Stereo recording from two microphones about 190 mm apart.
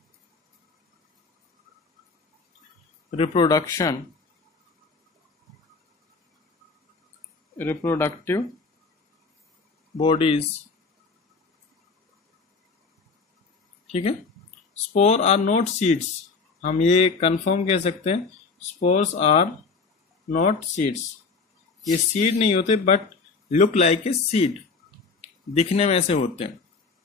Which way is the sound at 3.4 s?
20° left (ahead or behind).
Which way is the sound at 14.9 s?
35° left (ahead or behind).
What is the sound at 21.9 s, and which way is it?
Speech, 35° left (ahead or behind).